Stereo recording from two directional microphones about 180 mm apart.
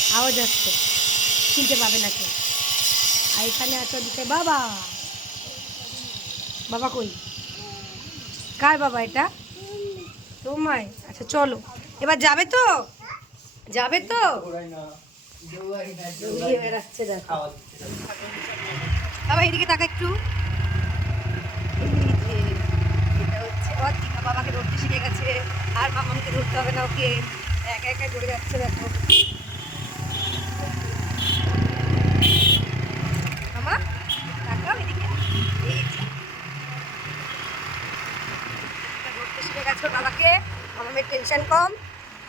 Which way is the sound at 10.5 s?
Centre (ahead or behind).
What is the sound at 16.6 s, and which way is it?
Speech, 40° right (ahead or behind).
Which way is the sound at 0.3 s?
40° left (ahead or behind).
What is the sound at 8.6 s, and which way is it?
Speech, 5° right (ahead or behind).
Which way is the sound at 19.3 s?
Centre (ahead or behind).